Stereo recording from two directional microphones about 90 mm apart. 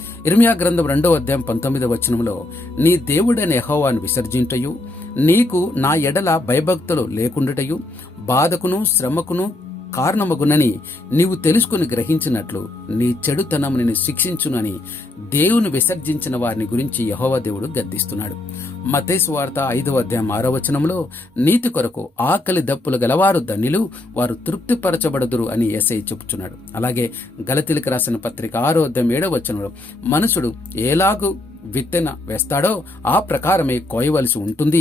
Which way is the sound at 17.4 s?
25° left (ahead or behind).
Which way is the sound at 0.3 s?
20° left (ahead or behind).